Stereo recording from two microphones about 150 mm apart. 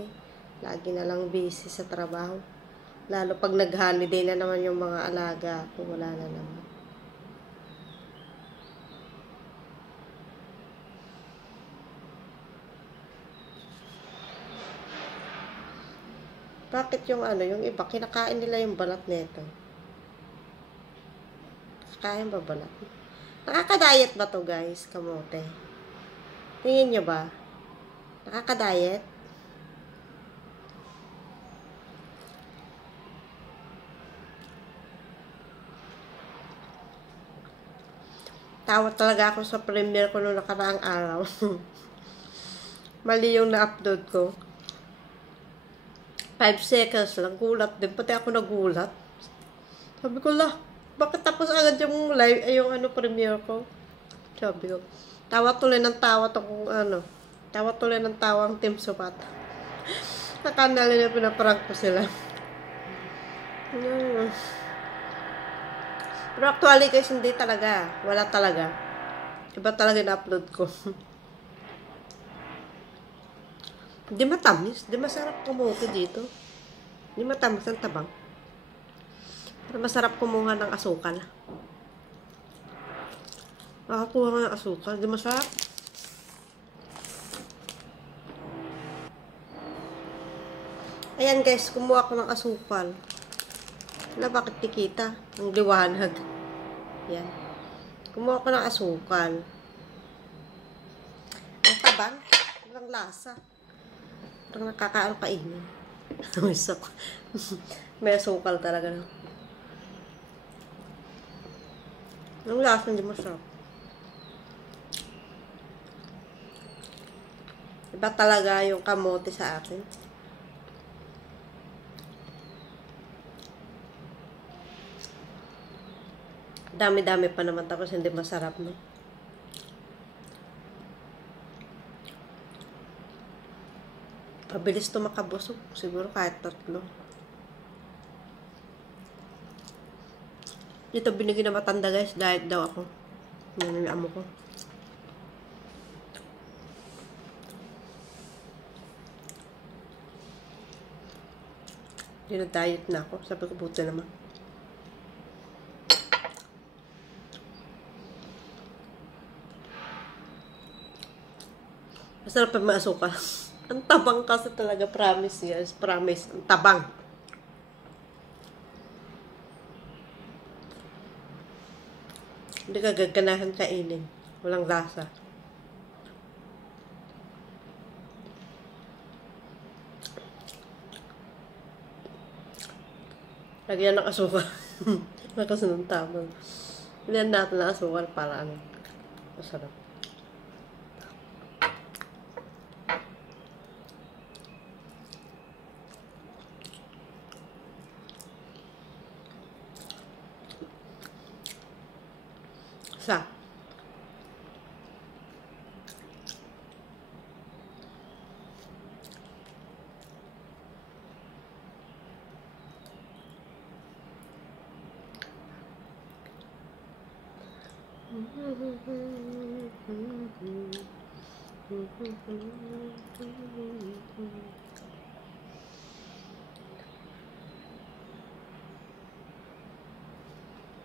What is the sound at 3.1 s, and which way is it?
A woman's voice, 20° left (ahead or behind).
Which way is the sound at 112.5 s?
20° left (ahead or behind).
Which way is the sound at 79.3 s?
15° left (ahead or behind).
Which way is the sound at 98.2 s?
20° left (ahead or behind).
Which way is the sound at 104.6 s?
15° left (ahead or behind).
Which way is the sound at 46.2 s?
20° left (ahead or behind).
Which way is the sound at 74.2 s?
20° left (ahead or behind).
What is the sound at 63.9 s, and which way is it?
A woman's voice, 20° left (ahead or behind).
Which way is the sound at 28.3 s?
15° left (ahead or behind).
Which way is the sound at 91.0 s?
20° left (ahead or behind).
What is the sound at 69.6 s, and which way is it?
Speech, 20° left (ahead or behind).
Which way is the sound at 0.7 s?
20° left (ahead or behind).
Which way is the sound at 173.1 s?
15° left (ahead or behind).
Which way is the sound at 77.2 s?
15° left (ahead or behind).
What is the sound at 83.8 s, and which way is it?
Speech, 15° left (ahead or behind).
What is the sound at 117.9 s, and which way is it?
A woman's voice, 15° left (ahead or behind).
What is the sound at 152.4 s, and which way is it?
A woman's voice, 15° left (ahead or behind).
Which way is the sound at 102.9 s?
20° left (ahead or behind).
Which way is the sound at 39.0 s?
20° left (ahead or behind).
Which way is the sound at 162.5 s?
15° left (ahead or behind).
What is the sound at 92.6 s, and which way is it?
A woman's voice, 20° left (ahead or behind).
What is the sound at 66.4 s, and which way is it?
A woman's voice, 20° left (ahead or behind).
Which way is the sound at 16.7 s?
20° left (ahead or behind).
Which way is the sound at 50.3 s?
20° left (ahead or behind).